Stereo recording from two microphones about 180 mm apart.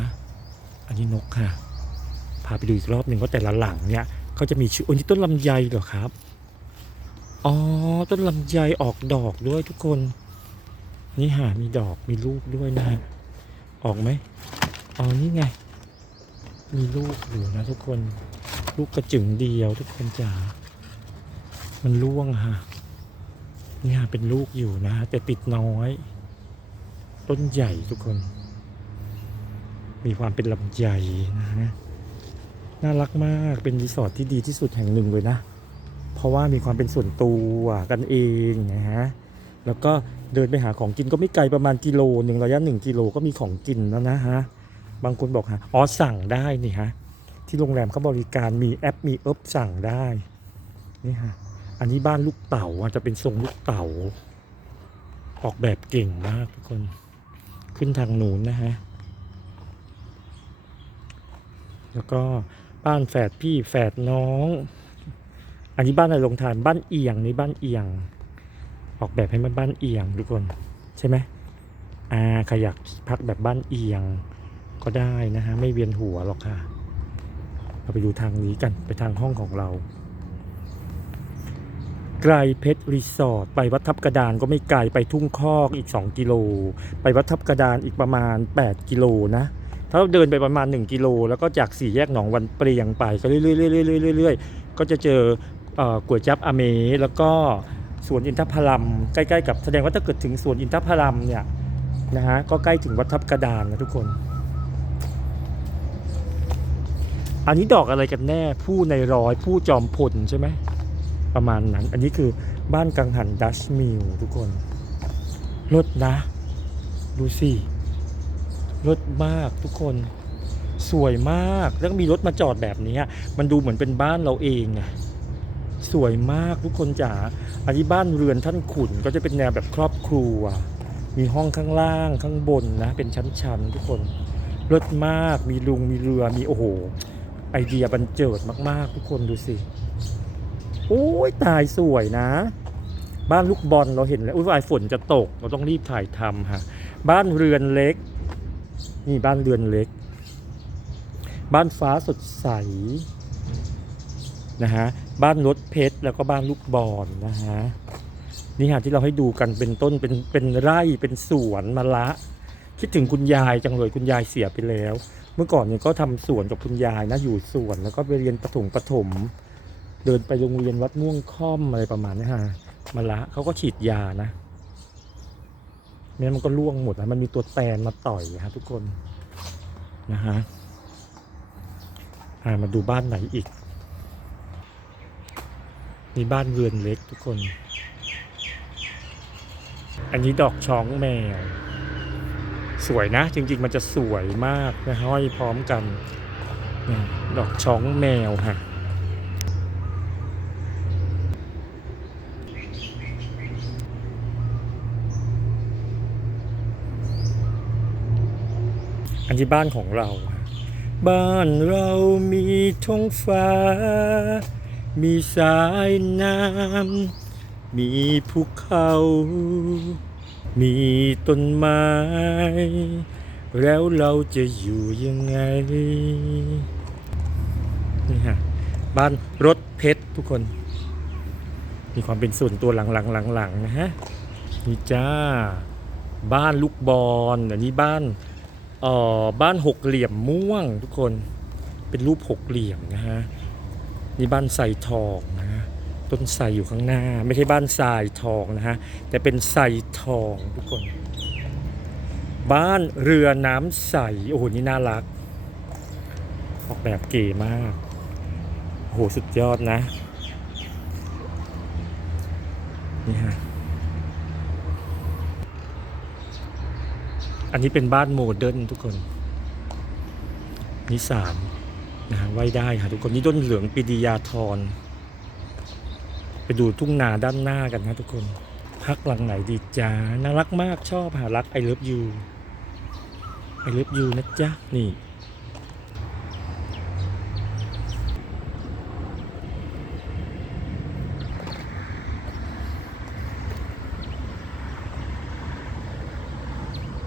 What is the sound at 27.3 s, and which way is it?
Speech, 10° right (ahead or behind).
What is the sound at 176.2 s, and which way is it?
Speech, 15° right (ahead or behind).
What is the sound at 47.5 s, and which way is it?
Speech, 20° right (ahead or behind).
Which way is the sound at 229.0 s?
5° left (ahead or behind).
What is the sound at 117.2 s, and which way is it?
Speech, 5° right (ahead or behind).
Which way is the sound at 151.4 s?
15° right (ahead or behind).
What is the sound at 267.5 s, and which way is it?
Speech, 5° right (ahead or behind).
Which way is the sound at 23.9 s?
5° left (ahead or behind).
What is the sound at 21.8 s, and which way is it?
Speech, centre (ahead or behind).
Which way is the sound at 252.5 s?
10° right (ahead or behind).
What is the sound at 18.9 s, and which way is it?
Speech, centre (ahead or behind).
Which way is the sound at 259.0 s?
15° right (ahead or behind).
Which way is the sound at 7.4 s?
Centre (ahead or behind).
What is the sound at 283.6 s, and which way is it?
Speech, 5° right (ahead or behind).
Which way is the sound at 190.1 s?
10° right (ahead or behind).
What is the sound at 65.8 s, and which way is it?
Speech, 10° right (ahead or behind).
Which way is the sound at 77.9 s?
15° right (ahead or behind).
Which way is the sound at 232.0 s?
10° right (ahead or behind).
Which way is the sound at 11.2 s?
Centre (ahead or behind).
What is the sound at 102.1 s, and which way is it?
Speech, 20° right (ahead or behind).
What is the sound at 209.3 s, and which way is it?
Mantra, 5° right (ahead or behind).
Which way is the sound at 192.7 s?
Centre (ahead or behind).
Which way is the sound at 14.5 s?
5° right (ahead or behind).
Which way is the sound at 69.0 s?
5° right (ahead or behind).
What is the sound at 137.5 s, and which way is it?
A man's voice, 5° right (ahead or behind).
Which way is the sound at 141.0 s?
15° right (ahead or behind).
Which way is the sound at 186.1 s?
Centre (ahead or behind).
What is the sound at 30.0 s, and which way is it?
Speech, centre (ahead or behind).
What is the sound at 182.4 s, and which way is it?
Speech, 5° right (ahead or behind).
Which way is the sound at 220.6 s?
10° right (ahead or behind).